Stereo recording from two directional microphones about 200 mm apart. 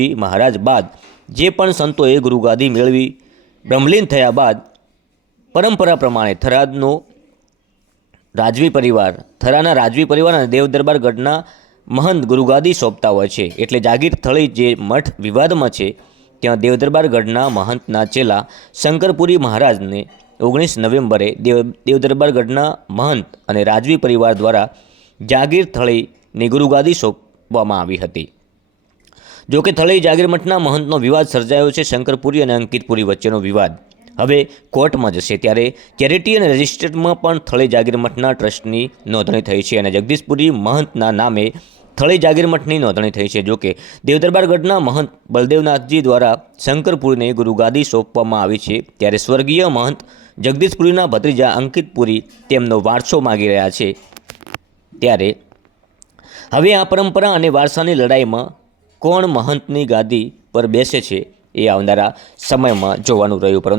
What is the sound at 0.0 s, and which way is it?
Speech, 40° right (ahead or behind).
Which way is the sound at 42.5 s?
35° right (ahead or behind).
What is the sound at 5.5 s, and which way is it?
Speech, 40° right (ahead or behind).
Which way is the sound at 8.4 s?
40° right (ahead or behind).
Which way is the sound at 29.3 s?
35° right (ahead or behind).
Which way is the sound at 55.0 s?
35° right (ahead or behind).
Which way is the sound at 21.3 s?
35° right (ahead or behind).